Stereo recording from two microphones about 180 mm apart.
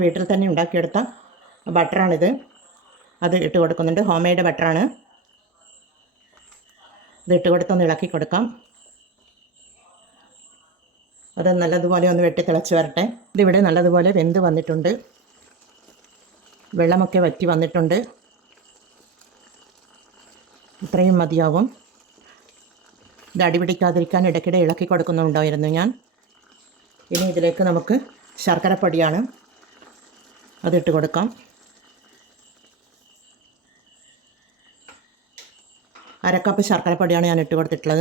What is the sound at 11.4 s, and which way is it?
Speech, 60° right (ahead or behind).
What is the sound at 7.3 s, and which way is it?
Speech, 50° right (ahead or behind).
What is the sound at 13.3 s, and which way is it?
Speech, 65° right (ahead or behind).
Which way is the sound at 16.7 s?
65° right (ahead or behind).